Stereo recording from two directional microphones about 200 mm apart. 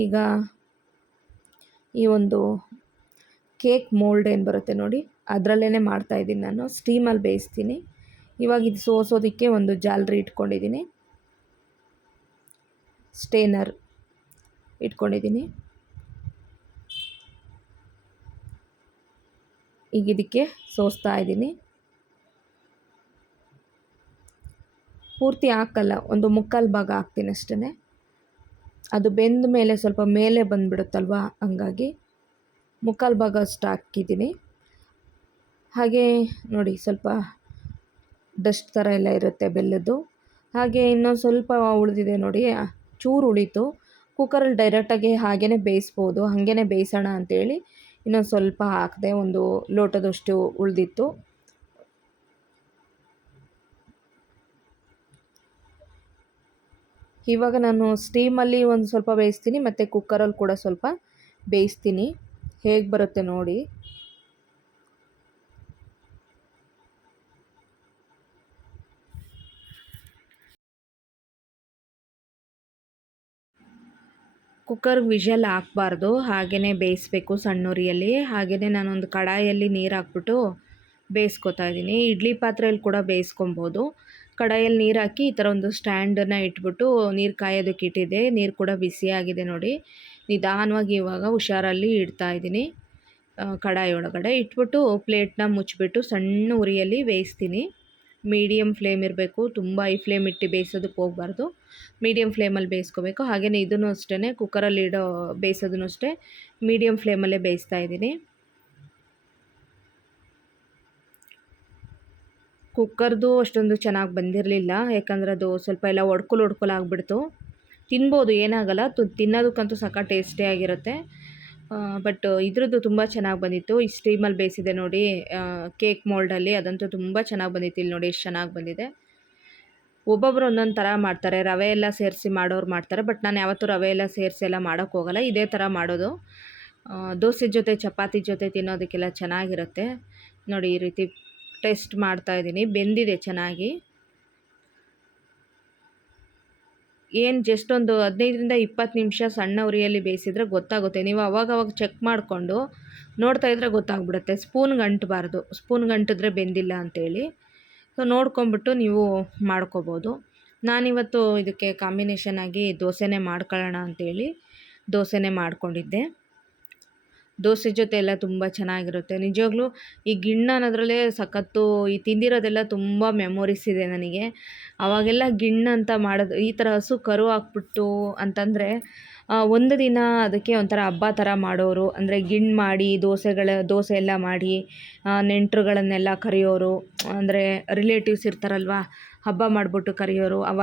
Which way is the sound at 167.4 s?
5° right (ahead or behind).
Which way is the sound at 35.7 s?
20° right (ahead or behind).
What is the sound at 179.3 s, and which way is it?
Speech, centre (ahead or behind).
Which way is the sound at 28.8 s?
15° right (ahead or behind).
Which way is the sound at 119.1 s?
10° right (ahead or behind).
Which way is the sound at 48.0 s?
10° right (ahead or behind).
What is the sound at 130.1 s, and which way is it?
Speech, 10° right (ahead or behind).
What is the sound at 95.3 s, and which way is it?
Speech, 5° right (ahead or behind).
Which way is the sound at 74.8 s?
10° right (ahead or behind).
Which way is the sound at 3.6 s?
15° right (ahead or behind).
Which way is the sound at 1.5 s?
10° right (ahead or behind).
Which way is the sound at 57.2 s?
15° right (ahead or behind).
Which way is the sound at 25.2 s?
10° right (ahead or behind).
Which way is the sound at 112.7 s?
10° right (ahead or behind).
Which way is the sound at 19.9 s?
15° right (ahead or behind).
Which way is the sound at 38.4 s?
15° right (ahead or behind).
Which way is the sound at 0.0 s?
10° right (ahead or behind).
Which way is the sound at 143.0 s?
10° right (ahead or behind).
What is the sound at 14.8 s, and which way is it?
Speech, 15° right (ahead or behind).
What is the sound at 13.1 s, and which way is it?
Speech, 15° right (ahead or behind).